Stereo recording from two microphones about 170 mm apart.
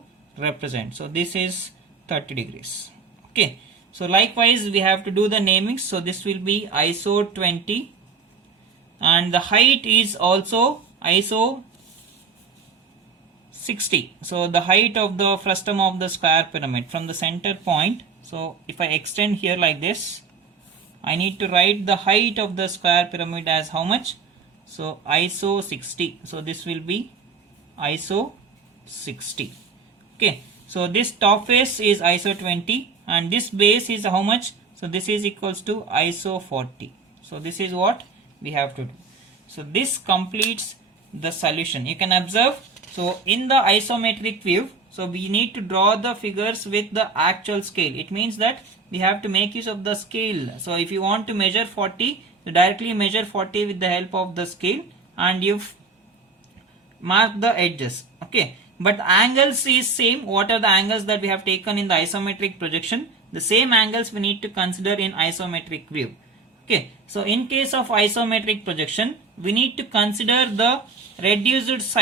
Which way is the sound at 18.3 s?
35° right (ahead or behind).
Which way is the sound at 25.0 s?
40° right (ahead or behind).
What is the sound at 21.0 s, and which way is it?
Speech, 35° right (ahead or behind).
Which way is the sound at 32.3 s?
35° right (ahead or behind).